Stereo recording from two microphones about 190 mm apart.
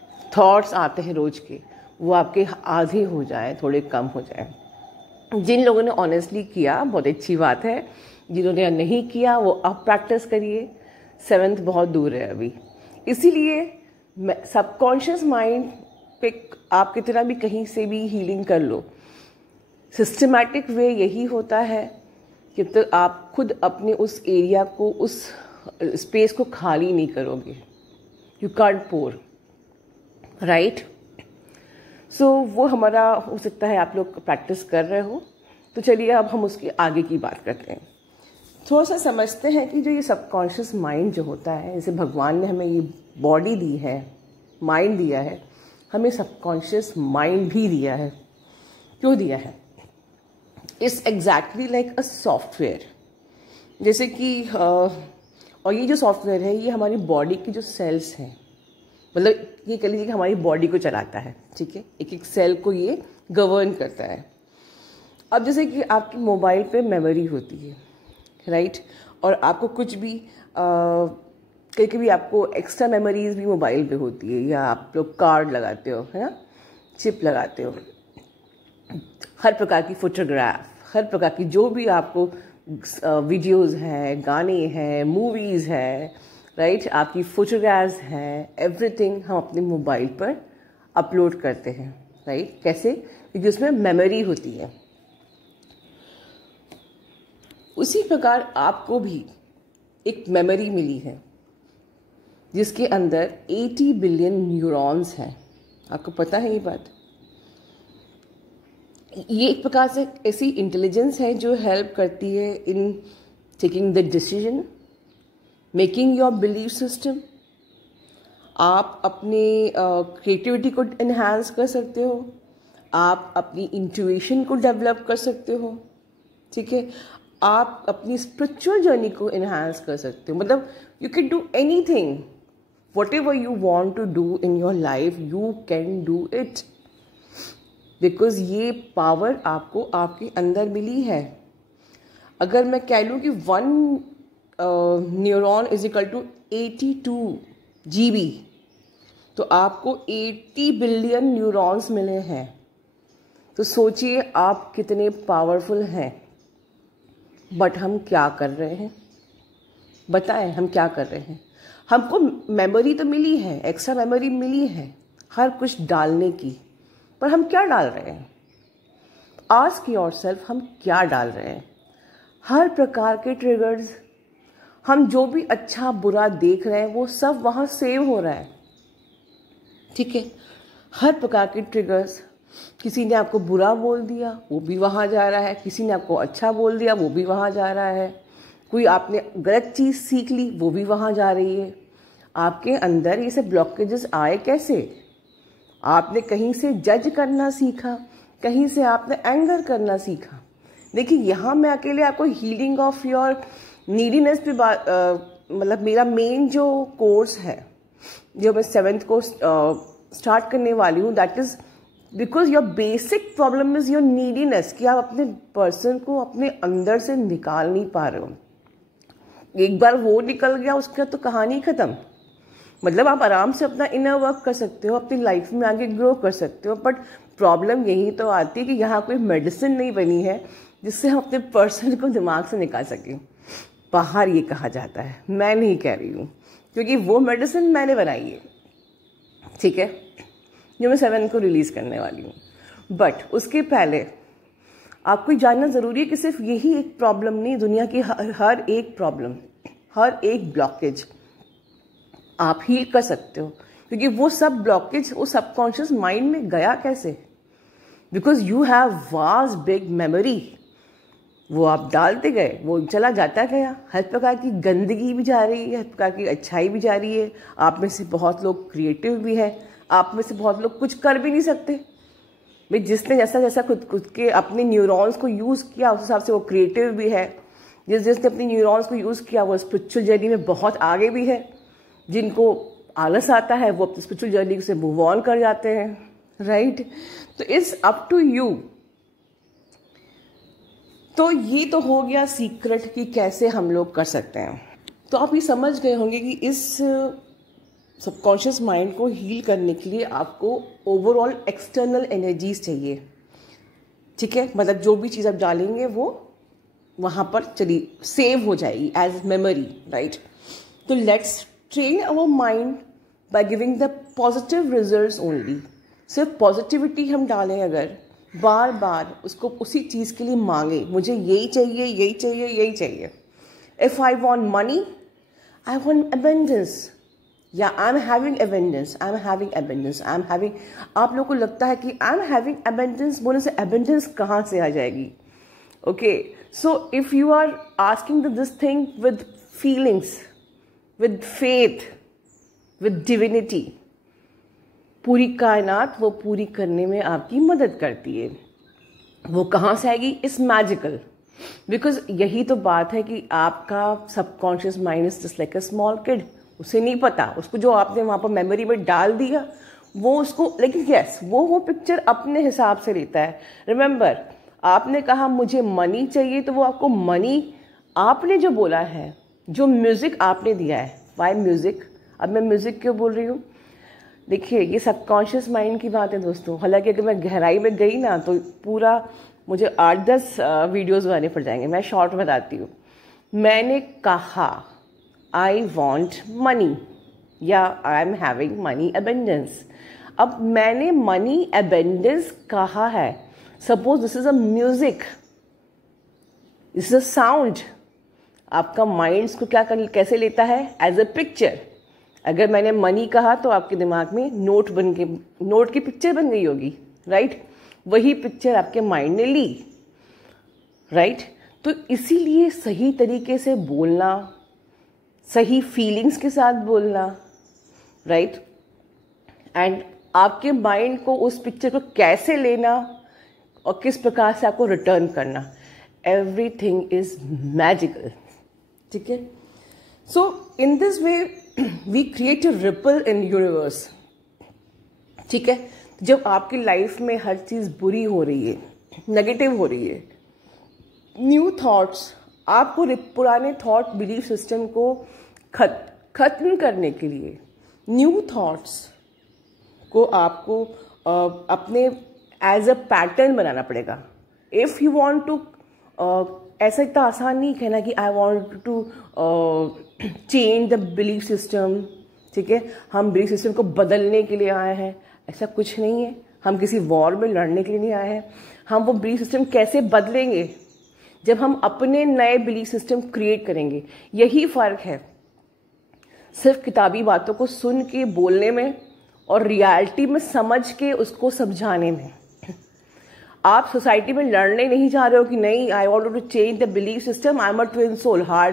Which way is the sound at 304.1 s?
20° left (ahead or behind).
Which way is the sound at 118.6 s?
25° left (ahead or behind).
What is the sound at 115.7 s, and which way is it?
A woman's voice, 25° left (ahead or behind).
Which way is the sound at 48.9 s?
25° left (ahead or behind).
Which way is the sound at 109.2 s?
25° left (ahead or behind).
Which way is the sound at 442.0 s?
15° left (ahead or behind).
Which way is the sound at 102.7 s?
15° left (ahead or behind).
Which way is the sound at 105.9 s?
25° left (ahead or behind).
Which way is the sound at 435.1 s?
20° left (ahead or behind).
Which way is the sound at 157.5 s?
10° left (ahead or behind).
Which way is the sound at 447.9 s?
20° left (ahead or behind).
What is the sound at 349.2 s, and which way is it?
A woman's voice, 5° left (ahead or behind).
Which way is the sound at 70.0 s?
20° left (ahead or behind).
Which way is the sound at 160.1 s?
15° left (ahead or behind).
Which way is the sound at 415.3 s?
5° left (ahead or behind).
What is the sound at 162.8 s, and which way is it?
Speech, 15° left (ahead or behind).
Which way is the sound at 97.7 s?
25° left (ahead or behind).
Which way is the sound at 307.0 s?
15° left (ahead or behind).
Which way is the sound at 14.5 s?
5° left (ahead or behind).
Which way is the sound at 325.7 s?
15° left (ahead or behind).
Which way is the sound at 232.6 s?
10° left (ahead or behind).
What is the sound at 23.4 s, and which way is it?
A woman's voice, centre (ahead or behind).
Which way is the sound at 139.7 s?
20° left (ahead or behind).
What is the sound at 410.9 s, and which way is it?
Speech, 5° left (ahead or behind).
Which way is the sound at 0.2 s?
Centre (ahead or behind).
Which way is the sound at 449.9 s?
25° left (ahead or behind).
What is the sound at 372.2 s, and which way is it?
A woman's voice, 5° left (ahead or behind).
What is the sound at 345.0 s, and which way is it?
A woman's voice, centre (ahead or behind).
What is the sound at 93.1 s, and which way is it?
A woman's voice, 10° left (ahead or behind).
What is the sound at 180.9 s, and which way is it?
Speech, 25° left (ahead or behind).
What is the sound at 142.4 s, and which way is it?
Speech, 20° left (ahead or behind).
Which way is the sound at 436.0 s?
20° left (ahead or behind).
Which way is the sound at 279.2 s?
10° left (ahead or behind).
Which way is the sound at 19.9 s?
5° left (ahead or behind).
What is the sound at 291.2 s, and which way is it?
Speech, 20° left (ahead or behind).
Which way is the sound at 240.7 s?
10° left (ahead or behind).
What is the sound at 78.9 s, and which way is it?
A woman's voice, 10° left (ahead or behind).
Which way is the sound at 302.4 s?
15° left (ahead or behind).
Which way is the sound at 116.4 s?
15° left (ahead or behind).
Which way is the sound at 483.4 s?
5° left (ahead or behind).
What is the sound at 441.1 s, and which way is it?
Speech, 20° left (ahead or behind).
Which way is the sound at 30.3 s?
Centre (ahead or behind).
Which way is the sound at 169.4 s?
10° left (ahead or behind).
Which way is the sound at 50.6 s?
20° left (ahead or behind).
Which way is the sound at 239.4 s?
15° left (ahead or behind).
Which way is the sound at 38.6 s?
30° left (ahead or behind).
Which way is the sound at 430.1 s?
25° left (ahead or behind).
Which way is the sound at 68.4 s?
20° left (ahead or behind).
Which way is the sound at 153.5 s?
15° left (ahead or behind).